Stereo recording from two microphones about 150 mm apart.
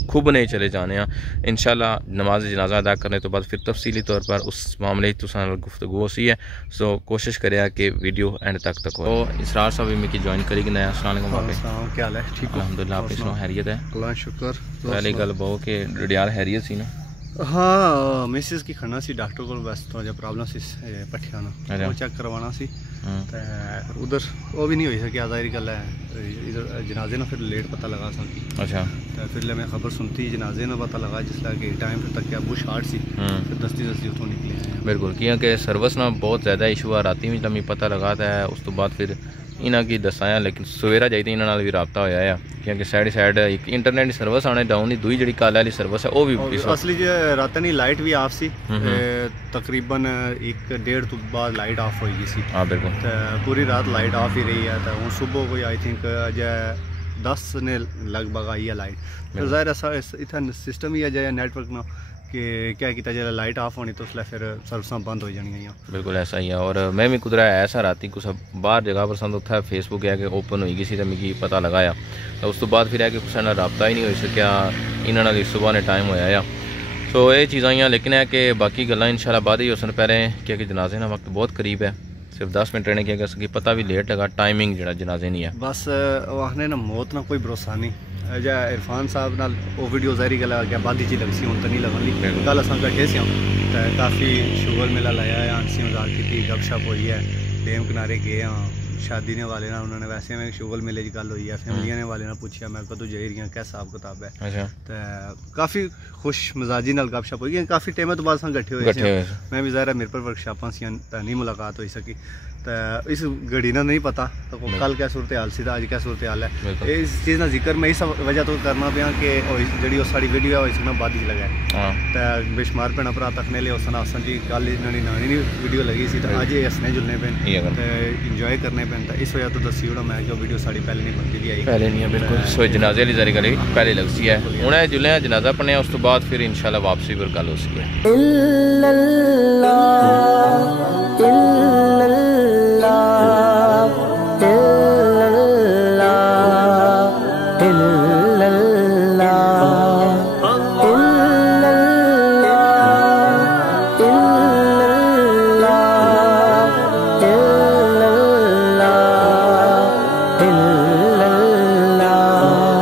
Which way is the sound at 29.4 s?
20° left (ahead or behind).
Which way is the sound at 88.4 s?
20° left (ahead or behind).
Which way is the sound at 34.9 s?
10° right (ahead or behind).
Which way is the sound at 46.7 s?
25° left (ahead or behind).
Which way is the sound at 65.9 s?
5° right (ahead or behind).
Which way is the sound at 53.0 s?
20° left (ahead or behind).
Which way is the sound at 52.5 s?
Centre (ahead or behind).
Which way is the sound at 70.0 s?
5° right (ahead or behind).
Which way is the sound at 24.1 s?
25° left (ahead or behind).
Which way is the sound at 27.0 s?
20° left (ahead or behind).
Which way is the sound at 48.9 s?
25° left (ahead or behind).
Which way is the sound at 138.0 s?
Centre (ahead or behind).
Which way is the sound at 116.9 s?
20° left (ahead or behind).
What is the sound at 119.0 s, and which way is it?
Speech, 15° left (ahead or behind).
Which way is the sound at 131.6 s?
5° right (ahead or behind).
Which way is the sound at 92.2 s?
5° right (ahead or behind).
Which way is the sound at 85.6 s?
30° left (ahead or behind).